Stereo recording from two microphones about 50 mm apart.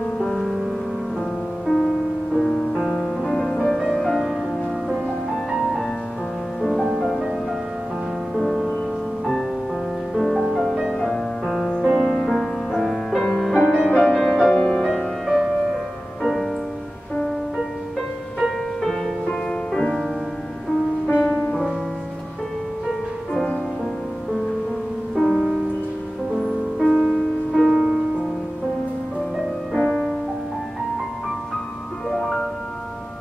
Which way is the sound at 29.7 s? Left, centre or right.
Centre.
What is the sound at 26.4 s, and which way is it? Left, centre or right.
Music, centre.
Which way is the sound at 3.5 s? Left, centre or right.
Centre.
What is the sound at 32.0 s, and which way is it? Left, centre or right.
Music, centre.